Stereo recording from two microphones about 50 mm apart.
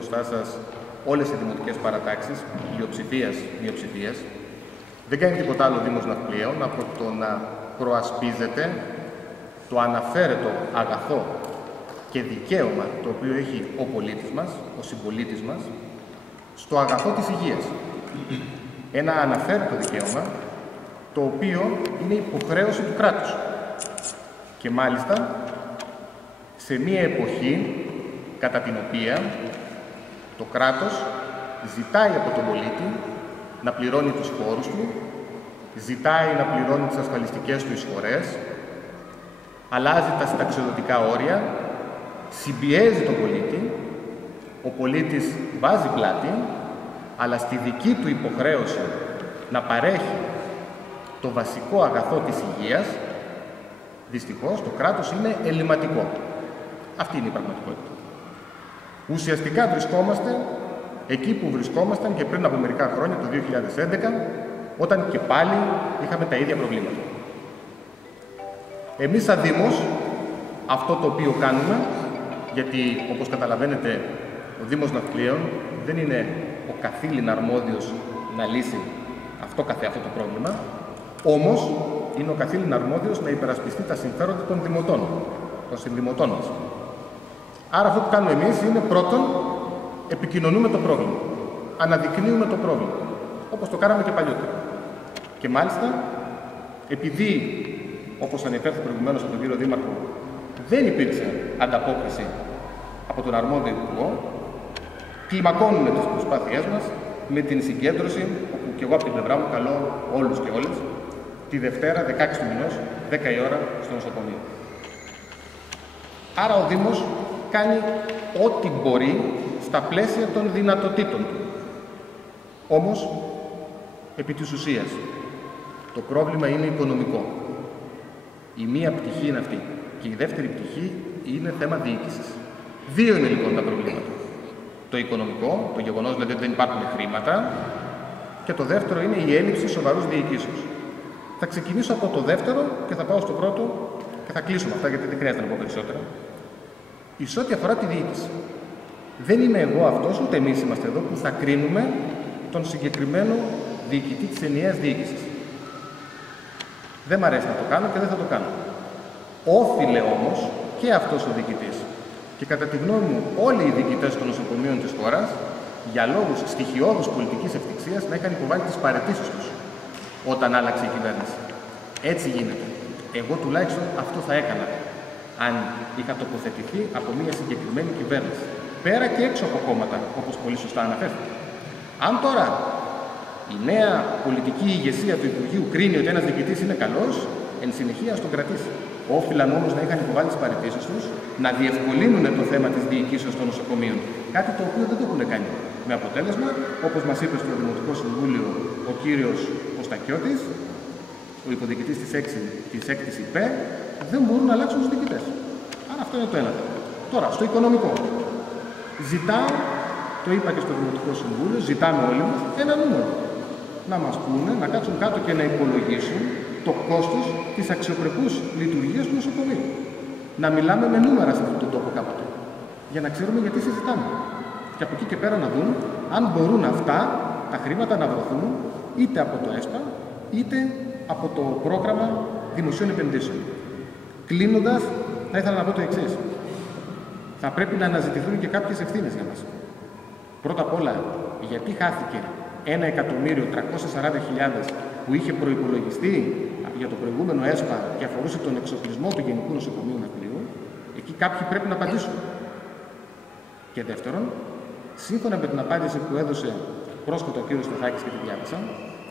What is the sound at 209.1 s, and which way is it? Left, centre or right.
Speech, centre.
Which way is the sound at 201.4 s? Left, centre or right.
Centre.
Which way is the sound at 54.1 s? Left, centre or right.
Centre.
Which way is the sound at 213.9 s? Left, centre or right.
Centre.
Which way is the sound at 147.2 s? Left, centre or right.
Centre.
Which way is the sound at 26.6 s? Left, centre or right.
Centre.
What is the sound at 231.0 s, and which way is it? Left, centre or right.
A man's voice, centre.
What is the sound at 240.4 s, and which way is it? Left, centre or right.
A man's voice, centre.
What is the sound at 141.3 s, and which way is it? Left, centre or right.
A man's voice, centre.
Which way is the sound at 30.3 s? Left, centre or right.
Centre.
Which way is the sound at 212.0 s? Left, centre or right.
Centre.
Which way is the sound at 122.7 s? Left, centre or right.
Centre.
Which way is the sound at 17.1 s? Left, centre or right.
Centre.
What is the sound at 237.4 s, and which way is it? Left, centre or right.
A man's voice, centre.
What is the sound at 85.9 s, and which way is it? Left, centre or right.
A man's voice, centre.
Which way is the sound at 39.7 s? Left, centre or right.
Centre.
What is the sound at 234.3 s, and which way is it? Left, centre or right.
Speech, centre.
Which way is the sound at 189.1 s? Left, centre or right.
Centre.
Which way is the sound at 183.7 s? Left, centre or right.
Centre.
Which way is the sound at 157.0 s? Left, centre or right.
Centre.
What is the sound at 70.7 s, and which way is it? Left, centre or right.
A man's voice, centre.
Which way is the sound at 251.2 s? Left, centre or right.
Centre.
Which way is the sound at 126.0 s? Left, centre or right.
Centre.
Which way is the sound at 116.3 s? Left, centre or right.
Centre.